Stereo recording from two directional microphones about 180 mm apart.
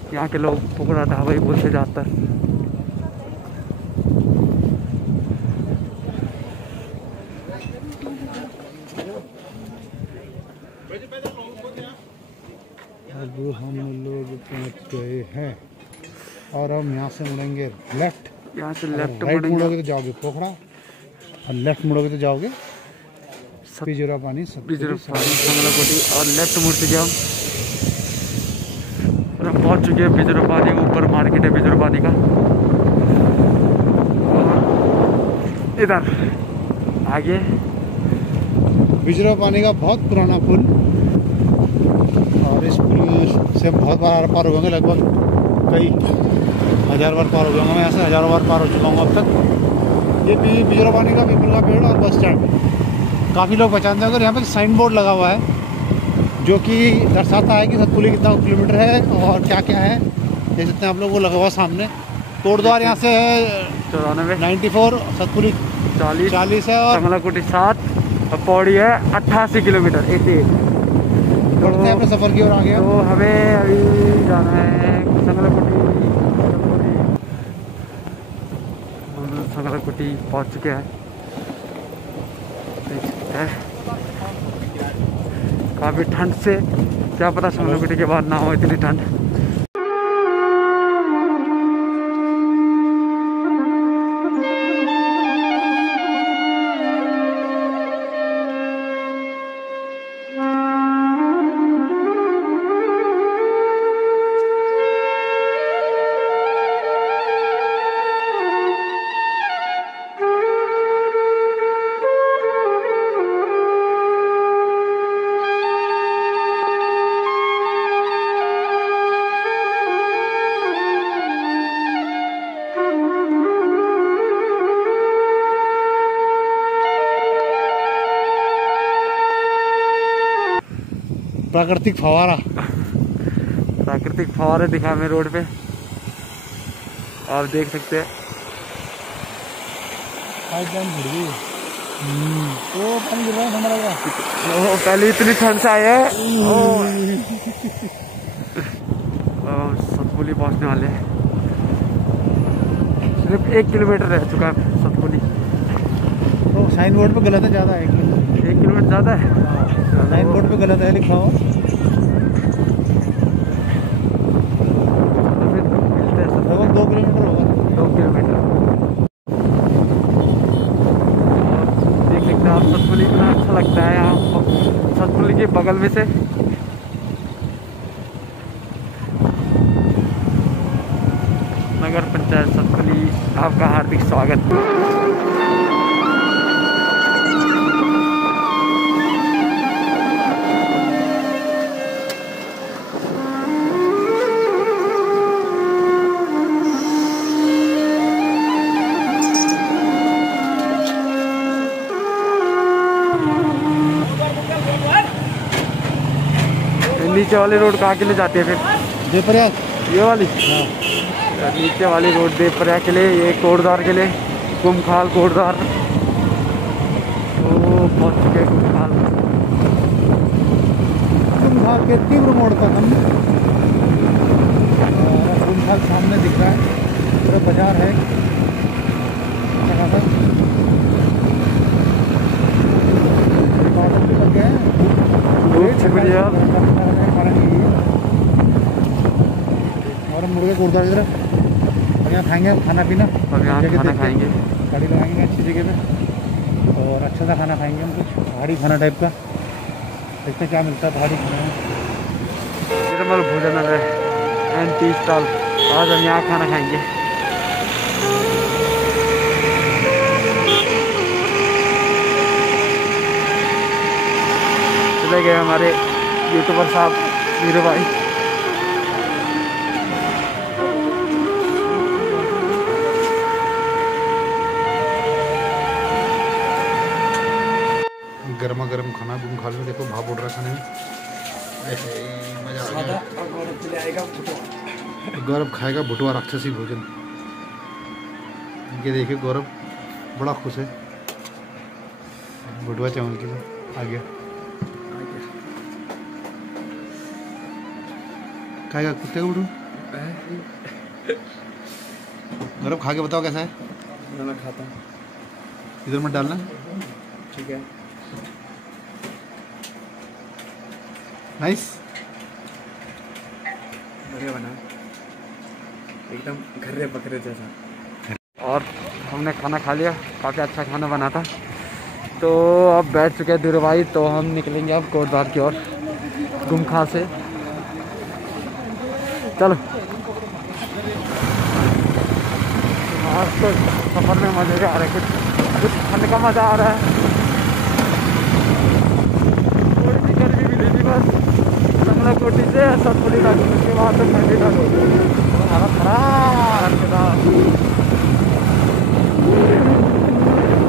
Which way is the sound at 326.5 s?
15° left (ahead or behind).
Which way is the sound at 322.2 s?
5° left (ahead or behind).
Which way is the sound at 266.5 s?
Centre (ahead or behind).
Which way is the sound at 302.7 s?
Centre (ahead or behind).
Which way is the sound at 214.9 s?
Centre (ahead or behind).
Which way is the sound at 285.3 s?
5° left (ahead or behind).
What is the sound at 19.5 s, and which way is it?
Speech, 60° left (ahead or behind).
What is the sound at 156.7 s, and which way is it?
Speech, 60° left (ahead or behind).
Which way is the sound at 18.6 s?
15° left (ahead or behind).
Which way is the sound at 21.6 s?
65° left (ahead or behind).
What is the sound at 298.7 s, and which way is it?
Speech, centre (ahead or behind).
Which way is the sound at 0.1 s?
10° left (ahead or behind).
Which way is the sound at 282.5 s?
5° left (ahead or behind).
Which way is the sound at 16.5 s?
55° left (ahead or behind).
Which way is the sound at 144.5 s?
Centre (ahead or behind).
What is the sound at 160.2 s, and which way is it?
Speech, 75° left (ahead or behind).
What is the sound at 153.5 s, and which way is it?
Speech, 10° left (ahead or behind).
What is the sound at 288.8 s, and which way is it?
Speech, centre (ahead or behind).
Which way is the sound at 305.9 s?
Centre (ahead or behind).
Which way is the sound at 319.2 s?
Centre (ahead or behind).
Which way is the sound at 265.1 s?
Centre (ahead or behind).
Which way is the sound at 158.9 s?
10° left (ahead or behind).